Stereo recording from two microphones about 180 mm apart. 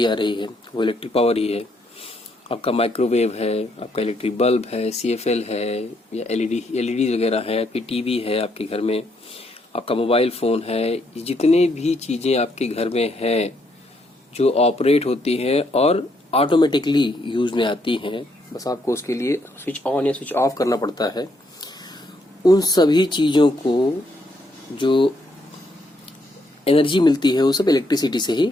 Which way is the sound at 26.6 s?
30° left (ahead or behind).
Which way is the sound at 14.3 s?
35° left (ahead or behind).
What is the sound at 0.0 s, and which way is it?
Speech, 25° left (ahead or behind).